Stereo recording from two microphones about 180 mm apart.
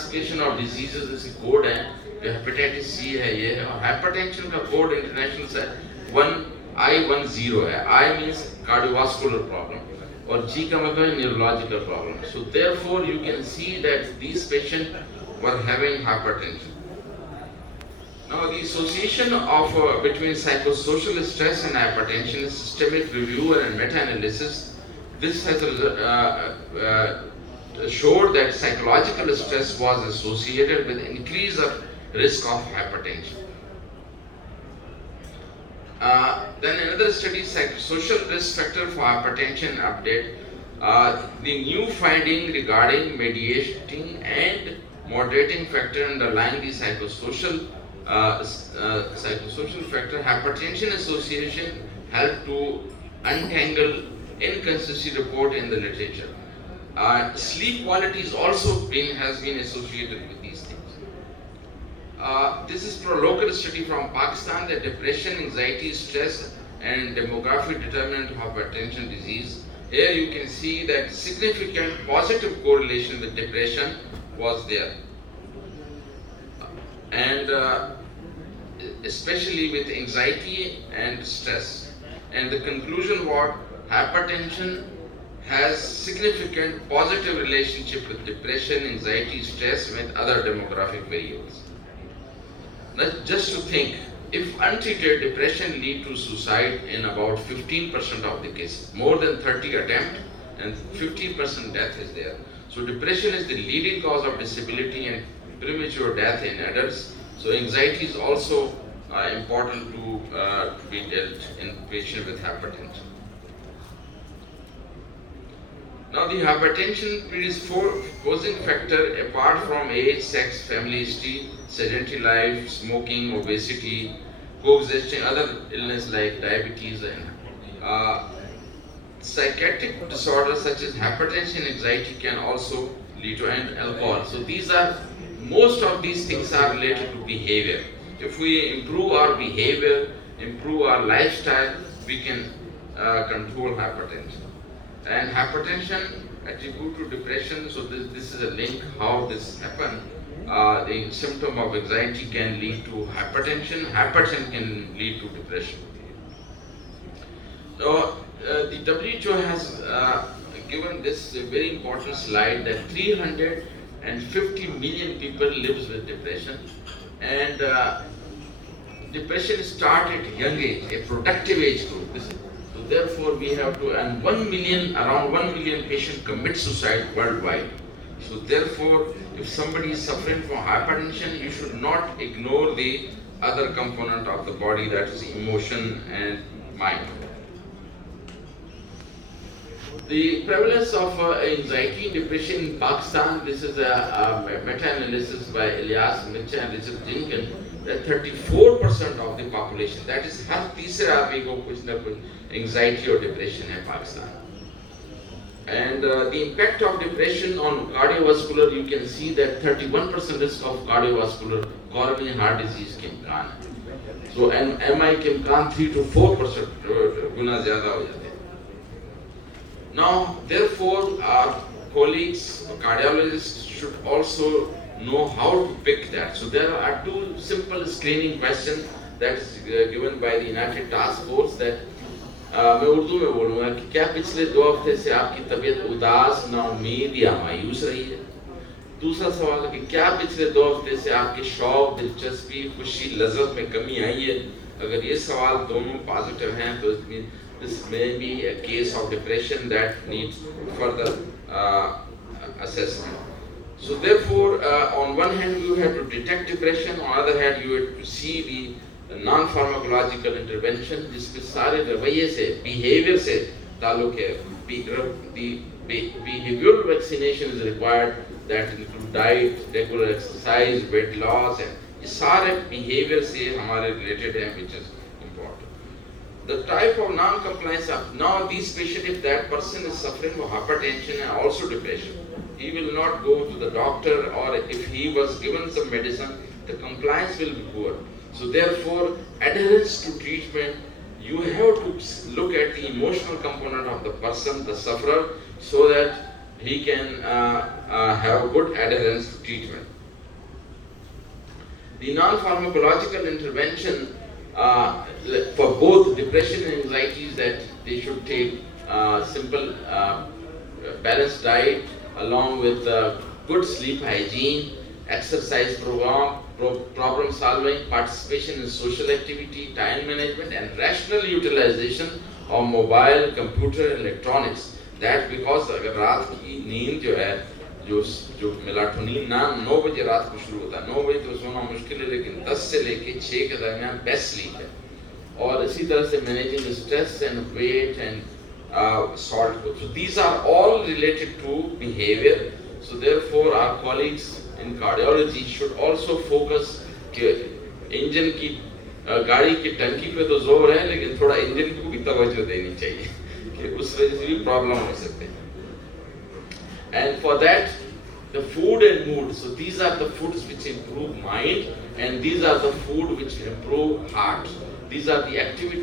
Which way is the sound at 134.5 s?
75° right (ahead or behind).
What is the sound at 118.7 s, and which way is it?
A man's voice, 70° right (ahead or behind).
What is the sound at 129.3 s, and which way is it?
A man's voice, 70° right (ahead or behind).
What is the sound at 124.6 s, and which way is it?
A man's voice, 85° right.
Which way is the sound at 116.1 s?
70° right (ahead or behind).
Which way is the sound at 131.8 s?
85° right.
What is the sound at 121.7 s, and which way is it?
A man's voice, 70° right (ahead or behind).